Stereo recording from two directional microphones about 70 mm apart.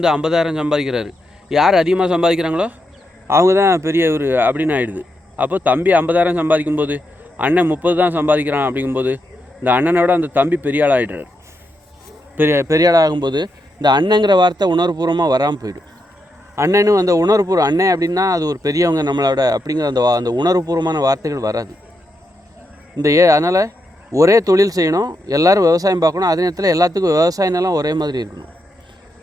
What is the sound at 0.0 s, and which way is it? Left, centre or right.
A man's voice, centre.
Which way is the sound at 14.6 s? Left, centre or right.
Right.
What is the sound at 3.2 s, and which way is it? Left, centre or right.
Speech, right.